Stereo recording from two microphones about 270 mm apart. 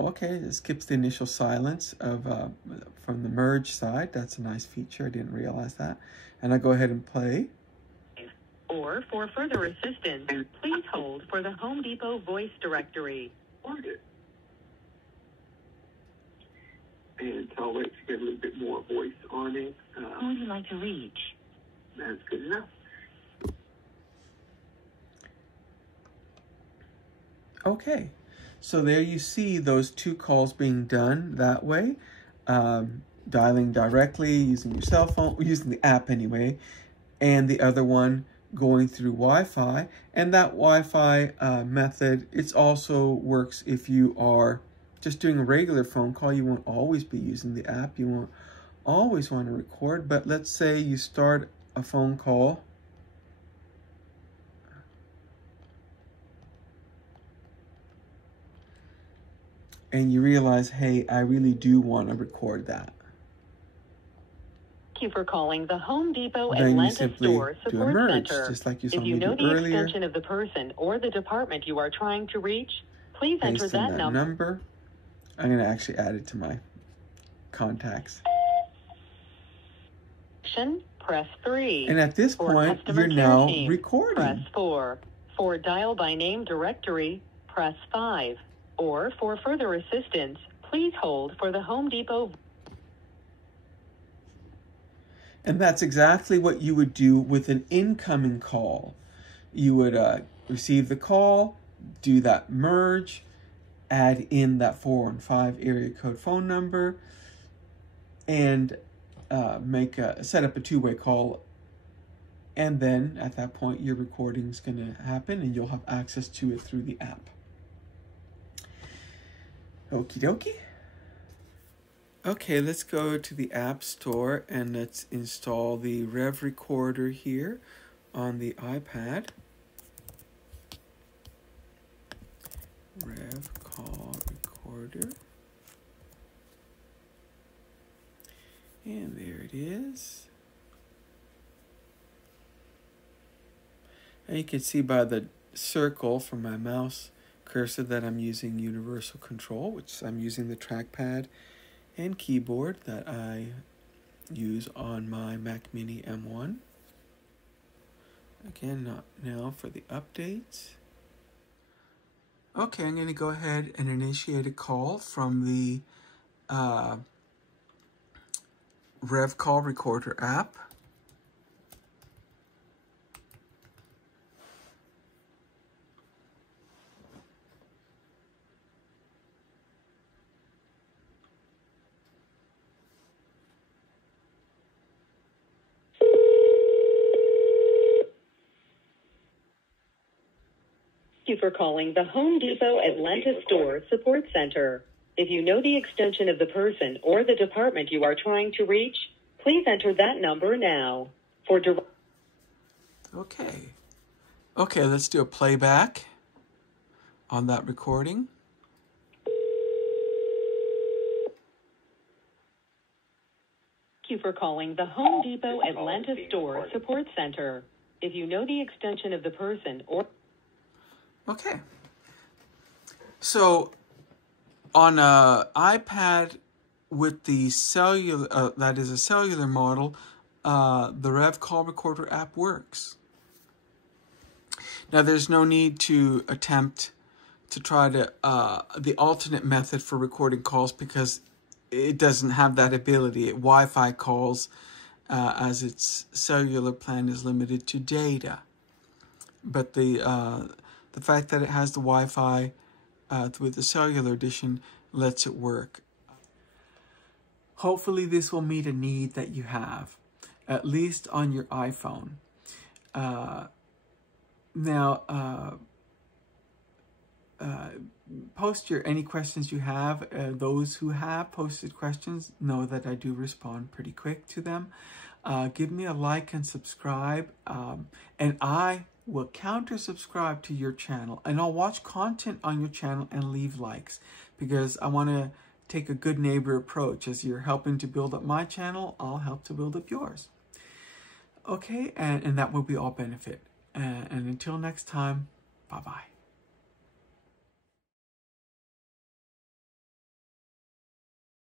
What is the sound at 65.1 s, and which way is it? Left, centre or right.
A woman's voice, centre.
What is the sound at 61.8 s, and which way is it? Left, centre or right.
Speech, left.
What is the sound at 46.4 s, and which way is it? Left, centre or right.
Speech, left.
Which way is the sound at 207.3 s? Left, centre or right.
Left.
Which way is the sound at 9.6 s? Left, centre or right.
Centre.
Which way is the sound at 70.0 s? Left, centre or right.
Centre.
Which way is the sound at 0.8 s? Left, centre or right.
Left.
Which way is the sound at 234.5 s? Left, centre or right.
Centre.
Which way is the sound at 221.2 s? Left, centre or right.
Centre.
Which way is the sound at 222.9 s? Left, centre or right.
Centre.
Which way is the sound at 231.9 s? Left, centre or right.
Left.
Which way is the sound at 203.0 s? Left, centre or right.
Centre.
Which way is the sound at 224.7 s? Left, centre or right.
Left.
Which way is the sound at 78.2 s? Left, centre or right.
Centre.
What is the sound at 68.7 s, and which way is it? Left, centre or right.
Speech, left.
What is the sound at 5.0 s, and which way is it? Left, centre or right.
Speech, left.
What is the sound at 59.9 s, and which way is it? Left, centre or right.
Speech, left.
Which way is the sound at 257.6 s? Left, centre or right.
Centre.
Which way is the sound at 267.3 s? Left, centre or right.
Centre.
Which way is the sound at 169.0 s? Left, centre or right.
Centre.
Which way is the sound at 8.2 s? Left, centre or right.
Centre.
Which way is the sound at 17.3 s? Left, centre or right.
Centre.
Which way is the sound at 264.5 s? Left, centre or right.
Centre.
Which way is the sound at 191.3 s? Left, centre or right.
Left.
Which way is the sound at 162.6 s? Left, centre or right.
Centre.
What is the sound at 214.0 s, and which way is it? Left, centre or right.
Speech, centre.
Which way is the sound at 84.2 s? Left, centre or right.
Centre.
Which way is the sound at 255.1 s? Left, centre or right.
Left.